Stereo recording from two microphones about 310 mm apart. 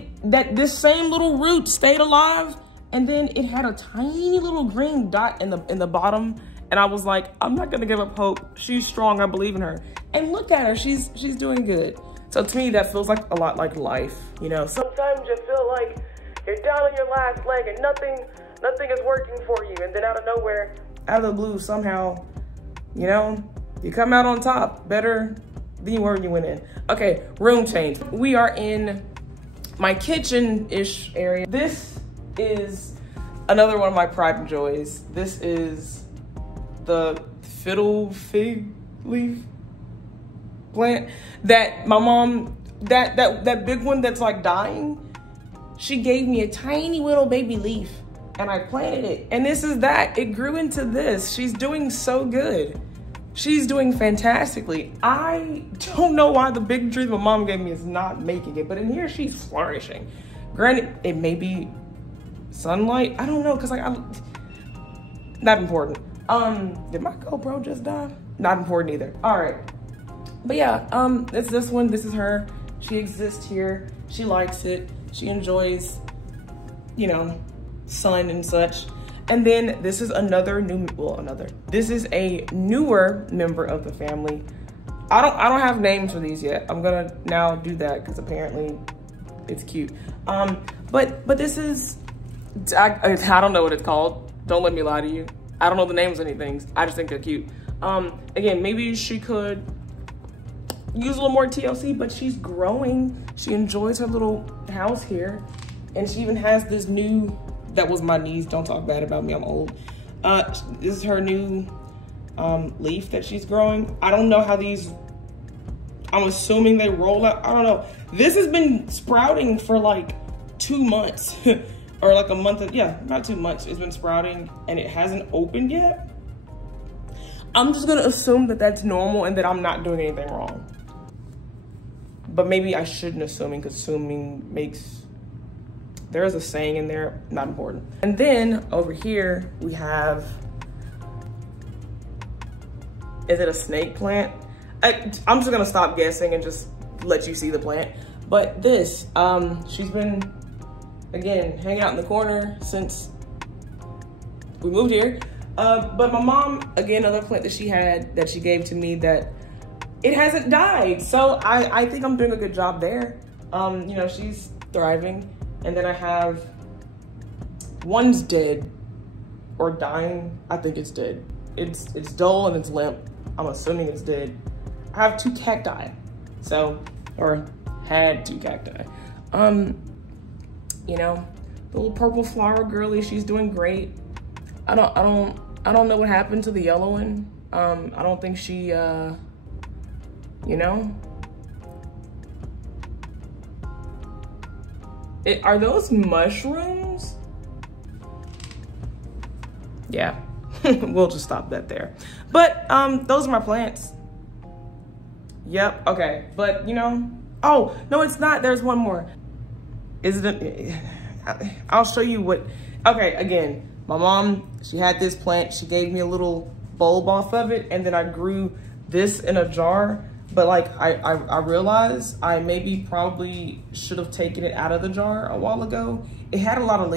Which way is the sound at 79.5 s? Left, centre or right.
Centre.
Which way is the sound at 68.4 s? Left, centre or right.
Centre.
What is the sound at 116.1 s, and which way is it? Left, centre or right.
Speech, left.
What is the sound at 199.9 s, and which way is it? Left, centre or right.
Speech, centre.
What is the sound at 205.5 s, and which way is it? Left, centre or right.
Speech, centre.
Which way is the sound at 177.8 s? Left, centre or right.
Centre.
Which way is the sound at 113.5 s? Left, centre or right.
Left.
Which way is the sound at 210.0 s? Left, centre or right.
Centre.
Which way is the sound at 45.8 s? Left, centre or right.
Centre.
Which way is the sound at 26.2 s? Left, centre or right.
Centre.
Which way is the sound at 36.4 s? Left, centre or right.
Centre.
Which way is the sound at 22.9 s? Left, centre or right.
Centre.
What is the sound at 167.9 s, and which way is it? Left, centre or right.
A woman's voice, centre.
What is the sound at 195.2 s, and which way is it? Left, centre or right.
Speech, right.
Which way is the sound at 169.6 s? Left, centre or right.
Centre.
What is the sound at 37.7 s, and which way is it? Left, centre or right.
Speech, centre.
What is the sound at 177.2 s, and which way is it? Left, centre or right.
A woman's voice, right.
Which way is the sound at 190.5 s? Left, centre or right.
Right.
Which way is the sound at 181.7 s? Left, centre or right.
Right.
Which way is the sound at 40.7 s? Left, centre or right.
Centre.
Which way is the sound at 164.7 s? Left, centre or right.
Right.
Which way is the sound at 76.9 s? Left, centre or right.
Left.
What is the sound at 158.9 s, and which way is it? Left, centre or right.
A woman's voice, right.